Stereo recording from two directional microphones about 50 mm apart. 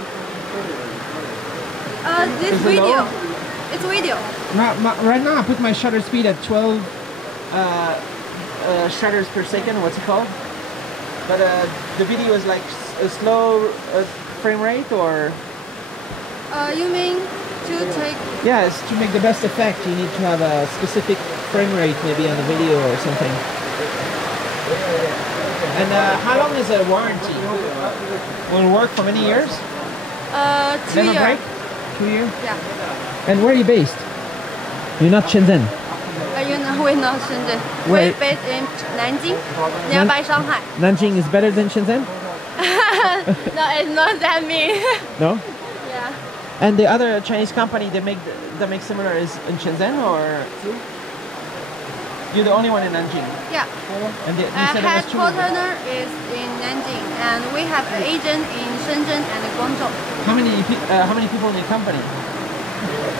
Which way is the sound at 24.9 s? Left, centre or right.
Centre.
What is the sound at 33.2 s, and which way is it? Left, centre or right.
Speech, centre.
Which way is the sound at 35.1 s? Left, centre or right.
Centre.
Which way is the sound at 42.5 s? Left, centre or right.
Centre.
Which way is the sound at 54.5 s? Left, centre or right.
Centre.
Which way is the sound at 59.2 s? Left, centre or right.
Centre.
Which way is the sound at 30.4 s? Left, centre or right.
Centre.